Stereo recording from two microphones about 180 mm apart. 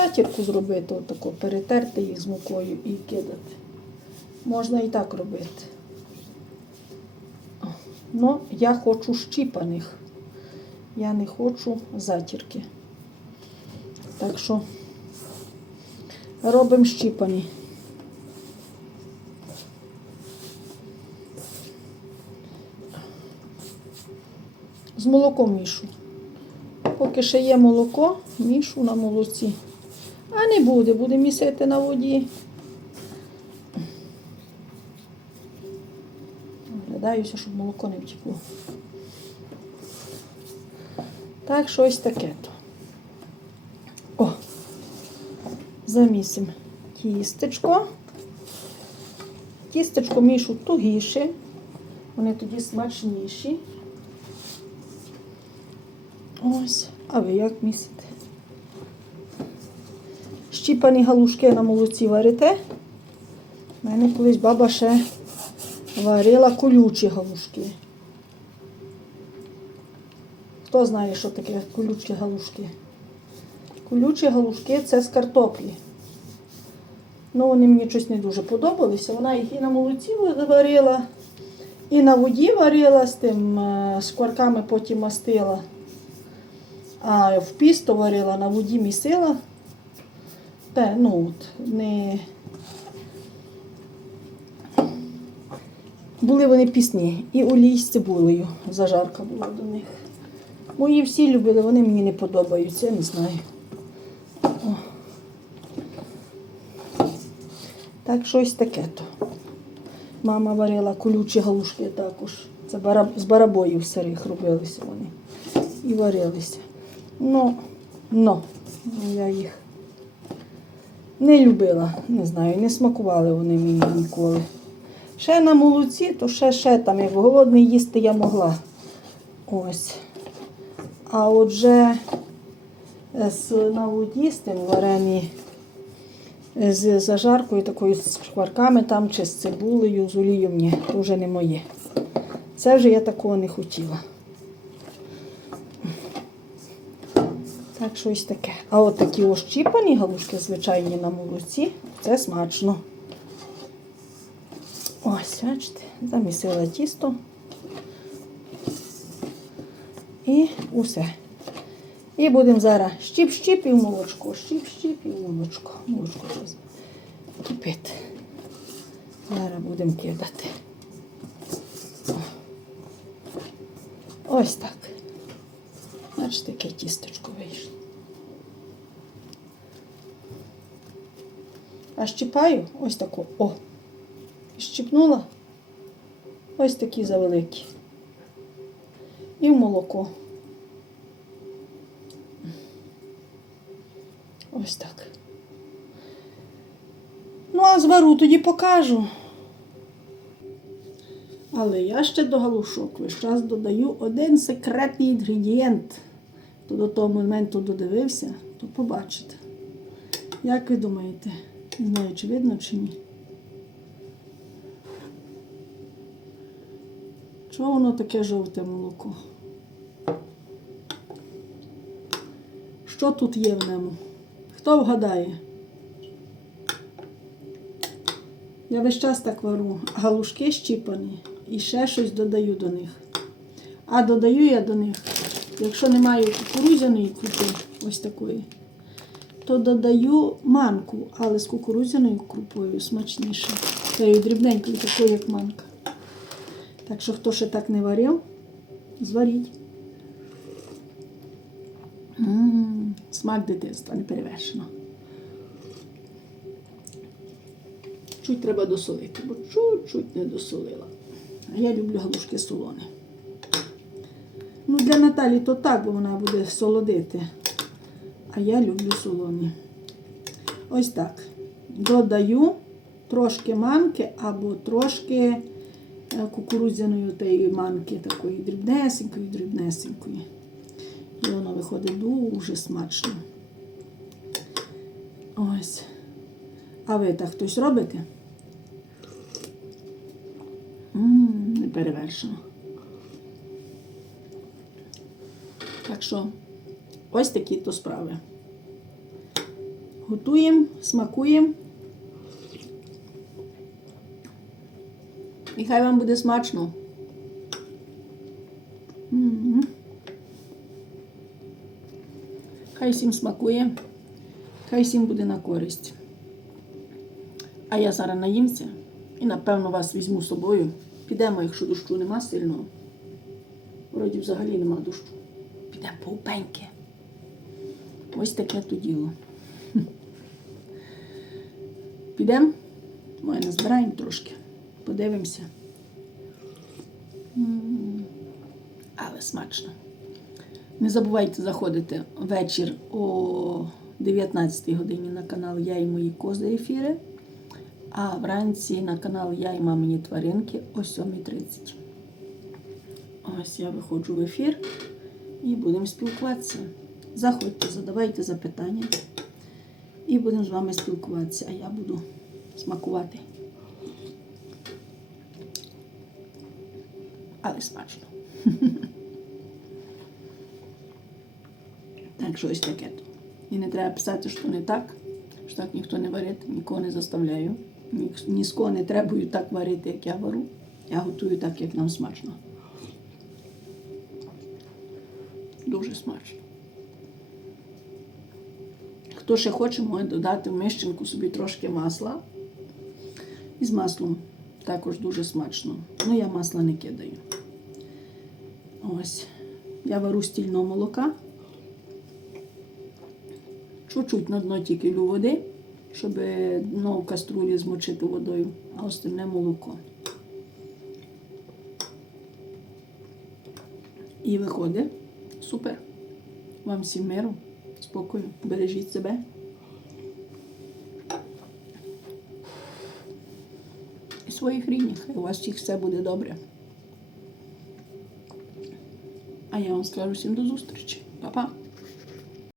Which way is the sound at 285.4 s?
20° left (ahead or behind).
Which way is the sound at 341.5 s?
Centre (ahead or behind).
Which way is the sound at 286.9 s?
15° left (ahead or behind).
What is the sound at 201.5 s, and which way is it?
A woman's voice, 30° left (ahead or behind).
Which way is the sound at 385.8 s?
10° left (ahead or behind).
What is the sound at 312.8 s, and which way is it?
Speech, 10° left (ahead or behind).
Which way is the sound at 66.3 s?
25° left (ahead or behind).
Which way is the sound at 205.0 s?
15° left (ahead or behind).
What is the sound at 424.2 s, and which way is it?
Speech, 10° left (ahead or behind).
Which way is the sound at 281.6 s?
20° left (ahead or behind).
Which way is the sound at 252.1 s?
15° left (ahead or behind).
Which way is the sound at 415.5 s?
15° left (ahead or behind).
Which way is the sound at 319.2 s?
10° left (ahead or behind).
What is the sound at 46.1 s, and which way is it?
Speech, centre (ahead or behind).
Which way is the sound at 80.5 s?
25° left (ahead or behind).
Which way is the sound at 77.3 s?
15° left (ahead or behind).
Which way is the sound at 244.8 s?
45° right (ahead or behind).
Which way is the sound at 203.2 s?
10° left (ahead or behind).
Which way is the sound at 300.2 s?
20° left (ahead or behind).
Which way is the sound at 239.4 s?
25° left (ahead or behind).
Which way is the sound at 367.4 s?
10° left (ahead or behind).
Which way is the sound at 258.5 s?
5° right (ahead or behind).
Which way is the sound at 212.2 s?
20° left (ahead or behind).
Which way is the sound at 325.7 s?
20° left (ahead or behind).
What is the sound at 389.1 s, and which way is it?
Speech, centre (ahead or behind).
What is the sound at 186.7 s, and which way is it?
A woman's voice, 5° left (ahead or behind).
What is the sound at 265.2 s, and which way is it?
A woman's voice, 15° left (ahead or behind).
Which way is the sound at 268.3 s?
15° left (ahead or behind).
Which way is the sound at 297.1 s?
20° left (ahead or behind).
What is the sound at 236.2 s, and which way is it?
Speech, 5° right (ahead or behind).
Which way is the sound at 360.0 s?
5° left (ahead or behind).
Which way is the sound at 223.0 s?
15° left (ahead or behind).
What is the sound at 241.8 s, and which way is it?
Speech, 20° left (ahead or behind).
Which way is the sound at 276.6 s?
10° left (ahead or behind).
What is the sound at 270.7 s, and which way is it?
A woman's voice, 15° left (ahead or behind).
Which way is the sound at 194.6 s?
Centre (ahead or behind).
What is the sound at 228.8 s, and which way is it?
Speech, 15° left (ahead or behind).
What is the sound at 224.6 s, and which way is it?
Speech, 20° left (ahead or behind).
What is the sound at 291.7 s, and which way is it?
Speech, 10° left (ahead or behind).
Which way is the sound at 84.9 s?
30° left (ahead or behind).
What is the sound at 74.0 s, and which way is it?
A woman's voice, 20° left (ahead or behind).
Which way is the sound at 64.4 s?
20° left (ahead or behind).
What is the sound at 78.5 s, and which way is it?
A woman's voice, 30° left (ahead or behind).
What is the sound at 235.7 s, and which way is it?
Speech, 30° left (ahead or behind).